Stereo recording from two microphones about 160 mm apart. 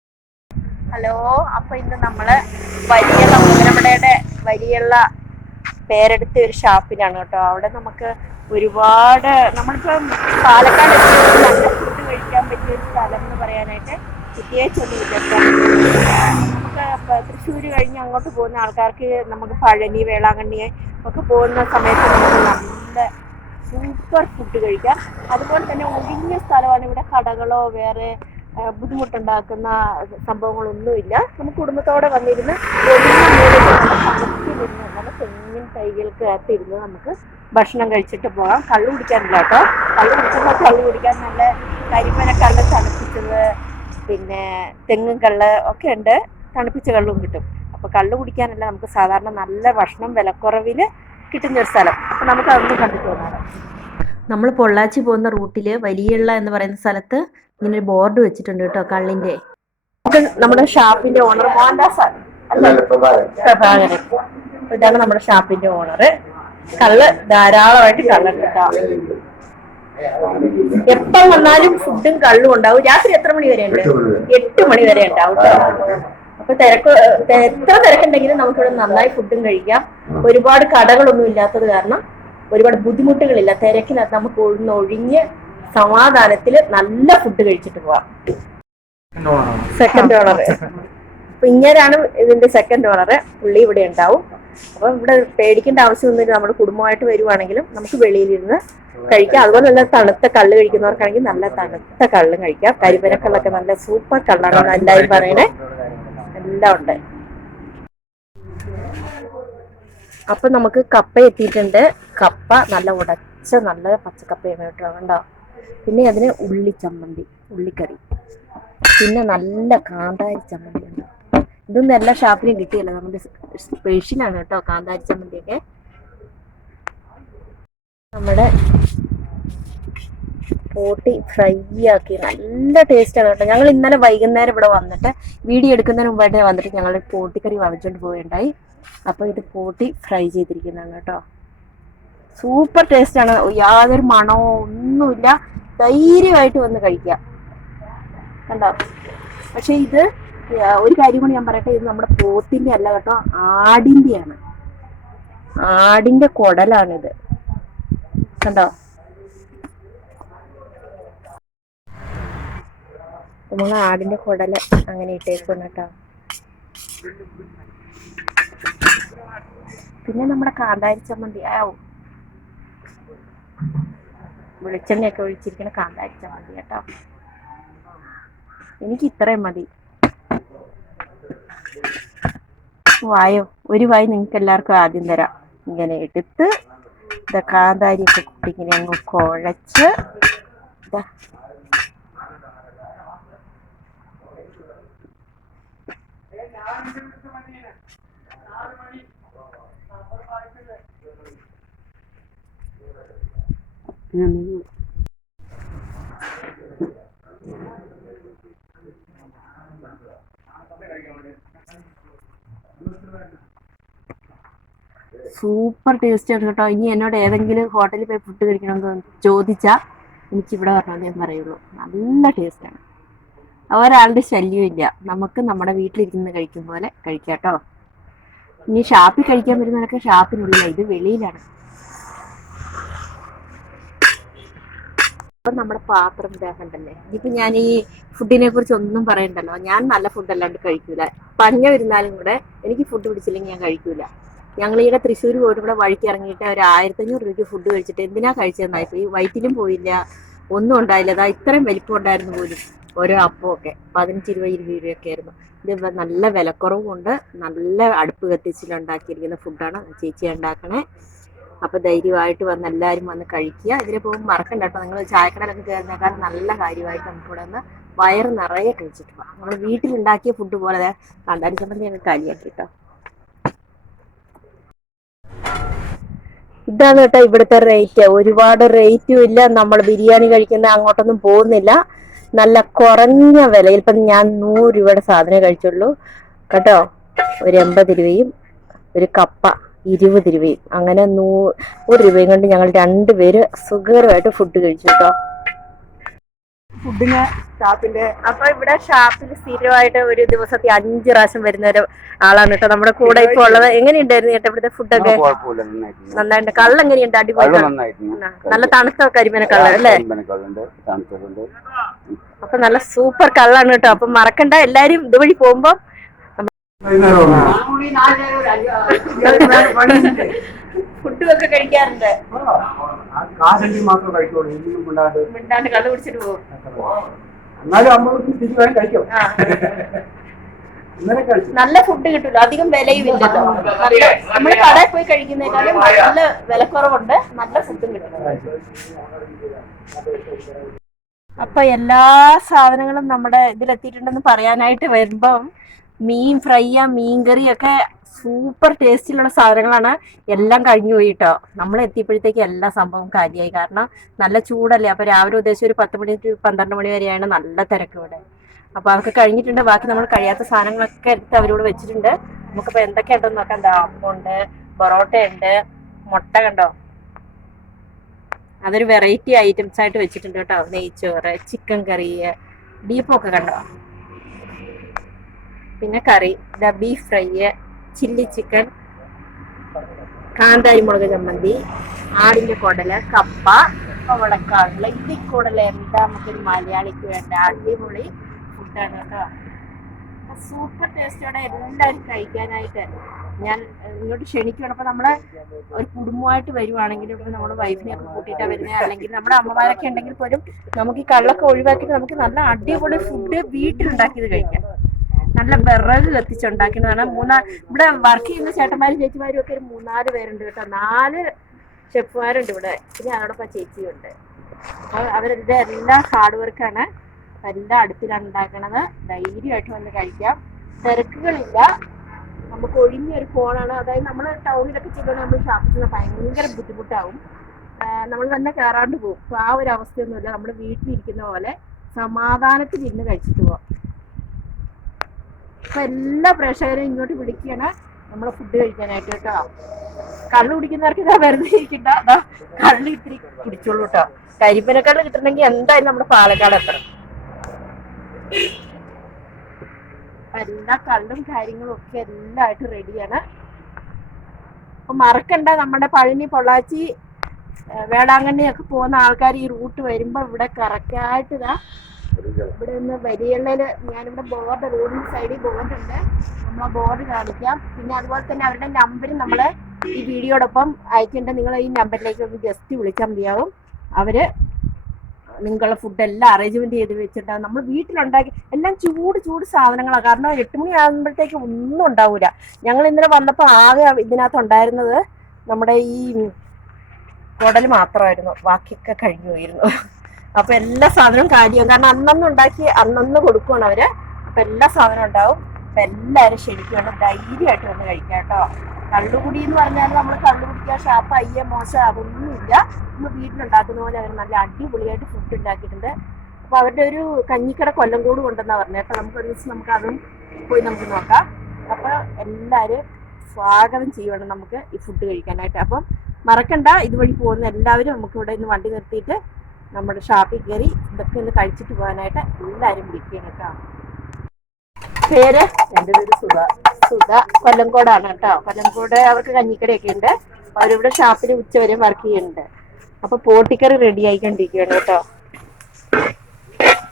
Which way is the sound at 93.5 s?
10° right (ahead or behind).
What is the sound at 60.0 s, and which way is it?
Speech, 20° right (ahead or behind).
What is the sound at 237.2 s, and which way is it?
A woman's voice, 90° right.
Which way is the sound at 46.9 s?
10° right (ahead or behind).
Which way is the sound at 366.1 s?
75° right (ahead or behind).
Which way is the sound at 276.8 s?
20° right (ahead or behind).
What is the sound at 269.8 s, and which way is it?
A woman's voice, 30° right (ahead or behind).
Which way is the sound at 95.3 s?
10° right (ahead or behind).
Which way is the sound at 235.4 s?
10° right (ahead or behind).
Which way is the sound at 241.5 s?
50° right (ahead or behind).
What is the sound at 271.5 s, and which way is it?
A woman's voice, 90° right.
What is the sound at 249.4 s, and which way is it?
Speech, centre (ahead or behind).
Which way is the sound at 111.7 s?
90° right.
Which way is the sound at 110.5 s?
75° right (ahead or behind).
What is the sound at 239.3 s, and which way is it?
A man's voice, 35° right (ahead or behind).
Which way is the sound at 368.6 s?
90° right.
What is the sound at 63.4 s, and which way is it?
Speech, 25° right (ahead or behind).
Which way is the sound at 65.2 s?
25° right (ahead or behind).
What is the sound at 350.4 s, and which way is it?
A woman's voice, 30° right (ahead or behind).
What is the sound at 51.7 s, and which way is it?
Speech, 5° left (ahead or behind).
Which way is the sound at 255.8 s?
30° right (ahead or behind).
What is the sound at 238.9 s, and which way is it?
A woman's voice, 50° right (ahead or behind).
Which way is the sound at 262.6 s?
25° right (ahead or behind).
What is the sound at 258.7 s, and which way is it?
Speech, 40° right (ahead or behind).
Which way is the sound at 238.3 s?
70° right (ahead or behind).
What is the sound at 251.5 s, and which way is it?
A man's voice, 35° right (ahead or behind).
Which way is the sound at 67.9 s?
20° right (ahead or behind).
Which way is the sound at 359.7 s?
35° right (ahead or behind).